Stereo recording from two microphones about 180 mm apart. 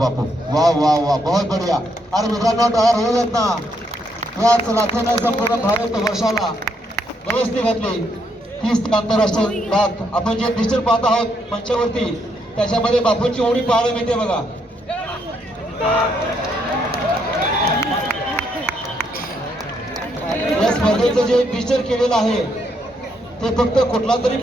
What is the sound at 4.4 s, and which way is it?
Speech, 15° right (ahead or behind).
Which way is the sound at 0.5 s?
20° right (ahead or behind).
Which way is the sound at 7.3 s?
10° left (ahead or behind).